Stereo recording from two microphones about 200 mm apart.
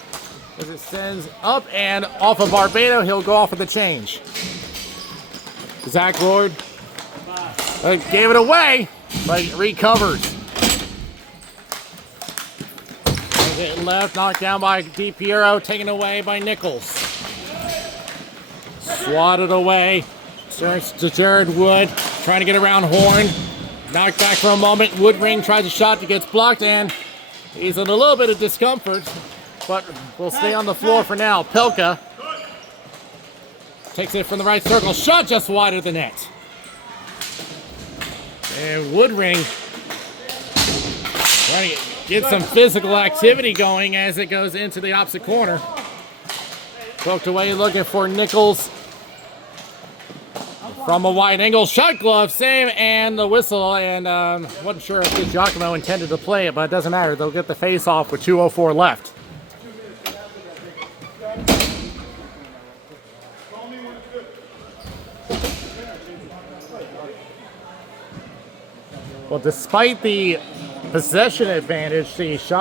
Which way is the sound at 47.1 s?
30° left (ahead or behind).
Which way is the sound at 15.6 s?
30° left (ahead or behind).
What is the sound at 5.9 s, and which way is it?
Speech, 30° left (ahead or behind).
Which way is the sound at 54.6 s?
35° left (ahead or behind).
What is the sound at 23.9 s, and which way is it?
Speech, 40° left (ahead or behind).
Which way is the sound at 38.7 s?
50° left (ahead or behind).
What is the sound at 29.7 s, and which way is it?
Speech, 5° left (ahead or behind).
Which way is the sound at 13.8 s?
25° left (ahead or behind).